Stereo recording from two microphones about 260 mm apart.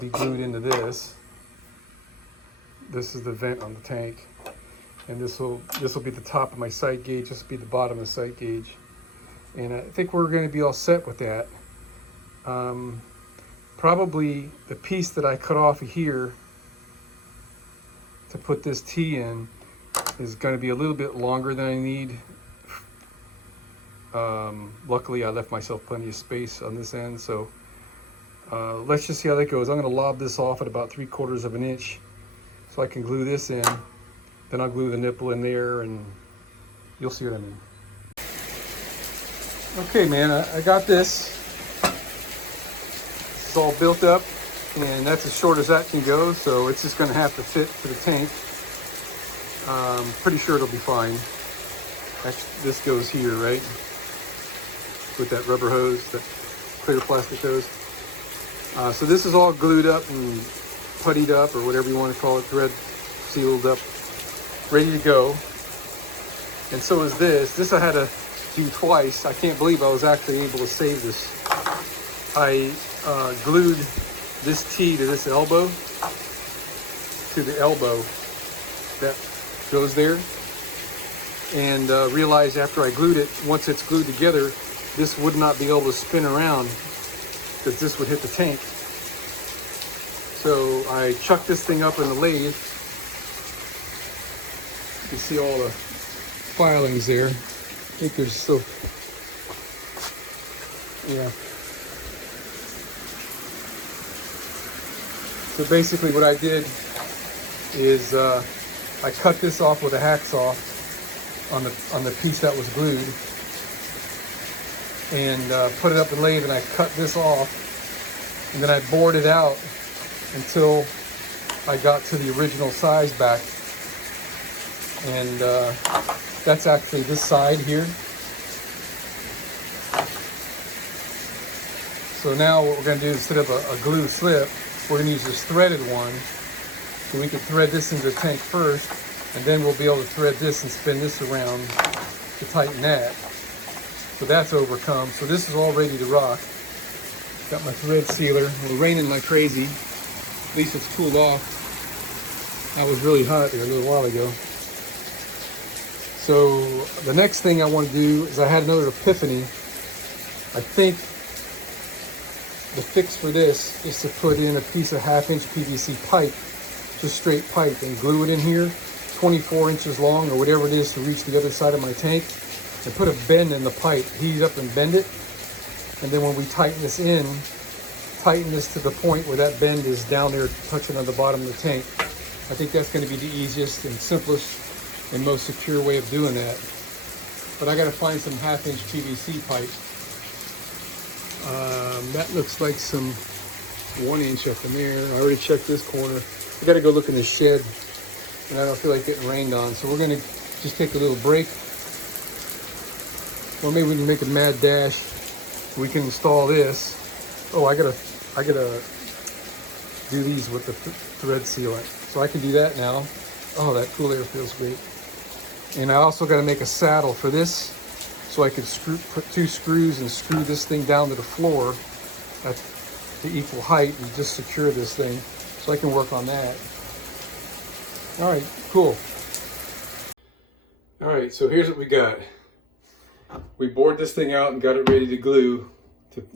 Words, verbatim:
be glued into this. This is the vent on the tank, and this will this will be the top of my sight gauge. This will be the bottom of the sight gauge, and I think we're going to be all set with that. Um, probably the piece that I cut off of here to put this T in is going to be a little bit longer than I need. Um, luckily, I left myself plenty of space on this end, so uh, let's just see how that goes. I'm going to lob this off at about three quarters of an inch so I can glue this in. Then I'll glue the nipple in there, and you'll see what I mean. Okay, man, I, I got this. It's all built up, and that's as short as that can go, so it's just going to have to fit to the tank. Um, pretty sure it'll be fine. That's, this goes here, right? With that rubber hose, that clear plastic hose. Uh, so this is all glued up and puttied up, or whatever you want to call it, thread sealed up, ready to go. And so is this. This I had to do twice. I can't believe I was actually able to save this. I uh, glued this T to this elbow, to the elbow that goes there, and uh, realized after I glued it, once it's glued together, this would not be able to spin around because this would hit the tank. So I chucked this thing up in the lathe. You can see all the filings there. I think there's still, yeah. So basically what I did is uh, I cut this off with a hacksaw on the on the piece that was glued, and uh, put it up in the lathe, and I cut this off, and then I bored it out until I got to the original size back, and uh, that's actually this side here. So now what we're going to do, instead of a, a glue slip, we're going to use this threaded one, so we can thread this into the tank first, and then we'll be able to thread this and spin this around to tighten that. So that's overcome. So this is all ready to rock. Got my thread sealer. We're raining like crazy. At least it's cooled off. I was really hot there a little while ago. So the next thing I want to do is I had another epiphany. I think the fix for this is to put in a piece of half inch P V C pipe, just straight pipe, and glue it in here, twenty-four inches long or whatever it is, to reach the other side of my tank, and put a bend in the pipe, heat it up and bend it. And then when we tighten this in, tighten this to the point where that bend is down there touching on the bottom of the tank. I think that's going to be the easiest and simplest and most secure way of doing that. But I got to find some half inch P V C pipe. Um, that looks like some one inch up in there. I already checked this corner. I got to go look in the shed, and I don't feel like getting rained on. So we're going to just take a little break. Or maybe we can make a mad dash. We can install this. Oh, I gotta, I gotta do these with the th thread sealant. So I can do that now. Oh, that cool air feels great. And I also gotta make a saddle for this, so I could screw, put two screws and screw this thing down to the floor at the equal height and just secure this thing. So I can work on that. All right, cool. All right, so here's what we got. We bored this thing out and got it ready to glue to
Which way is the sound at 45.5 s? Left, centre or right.
Centre.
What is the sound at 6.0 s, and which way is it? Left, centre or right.
Speech, right.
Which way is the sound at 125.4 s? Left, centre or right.
Centre.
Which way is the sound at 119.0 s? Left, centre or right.
Centre.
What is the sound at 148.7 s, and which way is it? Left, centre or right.
Speech, right.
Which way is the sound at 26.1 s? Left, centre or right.
Right.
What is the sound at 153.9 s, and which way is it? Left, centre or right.
Speech, right.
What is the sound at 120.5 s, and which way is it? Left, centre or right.
Speech, centre.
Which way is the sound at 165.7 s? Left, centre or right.
Centre.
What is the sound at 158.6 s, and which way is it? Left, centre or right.
Speech, centre.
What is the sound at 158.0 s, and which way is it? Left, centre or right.
Speech, right.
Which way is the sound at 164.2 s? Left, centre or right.
Right.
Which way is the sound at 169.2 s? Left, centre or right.
Right.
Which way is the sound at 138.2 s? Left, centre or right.
Right.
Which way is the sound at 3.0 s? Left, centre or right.
Right.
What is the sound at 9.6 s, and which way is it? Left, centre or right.
Speech, right.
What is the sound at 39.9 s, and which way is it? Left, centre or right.
Speech, centre.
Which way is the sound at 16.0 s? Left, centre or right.
Right.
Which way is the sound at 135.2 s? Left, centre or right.
Centre.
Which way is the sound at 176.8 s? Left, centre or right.
Right.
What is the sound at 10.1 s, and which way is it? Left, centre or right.
Speech, right.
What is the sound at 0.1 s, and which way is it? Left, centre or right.
Speech, right.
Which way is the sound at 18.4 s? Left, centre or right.
Right.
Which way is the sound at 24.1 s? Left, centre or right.
Right.